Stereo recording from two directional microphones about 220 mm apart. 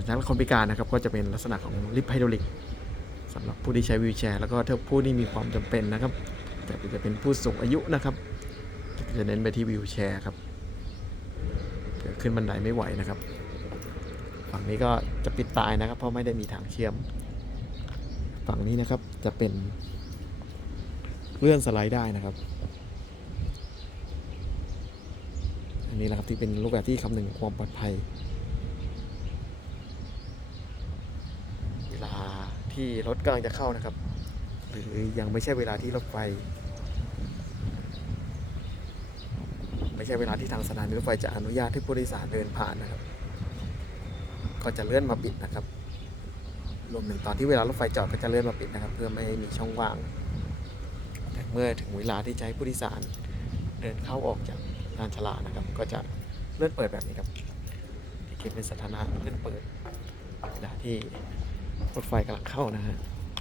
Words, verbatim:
สำหรับคนพิการนะครับก็จะเป็นลักษณะของลิฟต์ไฮดรอลิกสำหรับผู้ที่ใช้วีลแชร์แล้วก็ถ้าผู้ที่มีความจำเป็นนะครับแต่จะเป็นผู้สูงอายุนะครับจะเน้นไปที่วีลแชร์ครับขึ้นบันไดไม่ไหวนะครับฝั่งนี้ก็จะปิดตายนะครับเพราะไม่ได้มีทางเชื่อมฝั่งนี้นะครับจะเป็นเลื่อนสไลด์ได้นะครับอันนี้แหละครับที่เป็นรูปแบบที่คำนึงความปลอดภัยเวลาที่รถกำลังจะเข้านะครับหรือยังไม่ใช่เวลาที่รถไฟไม่ใช่เวลาที่ทางสถานีรถไฟจะอนุญาตให้ผู้โดยสารเดินผ่านนะครับก็จะเลื่อนมาปิดนะครับรวมถึงตอนที่เวลารถไฟจอดก็จะเลื่อนมาปิดนะครับเพื่อไม่ให้มีช่องว่างแต่เมื่อถึงเวลาที่จะให้ผู้โดยสารเดินเข้าออกจากลานชลานะครับก็จะเลื่อนเปิดแบบนี้ครับที่เก็บเป็นสถานะเลื่อนเปิดเวลาที่รถไฟกำลังเข้านะฮะ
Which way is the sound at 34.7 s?
15° left (ahead or behind).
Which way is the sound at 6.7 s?
Centre (ahead or behind).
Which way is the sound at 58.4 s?
5° left (ahead or behind).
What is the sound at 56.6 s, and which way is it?
Speech, 10° right (ahead or behind).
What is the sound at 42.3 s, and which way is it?
Speech, 15° left (ahead or behind).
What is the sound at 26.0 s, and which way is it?
Speech, 25° left (ahead or behind).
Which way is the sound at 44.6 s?
15° left (ahead or behind).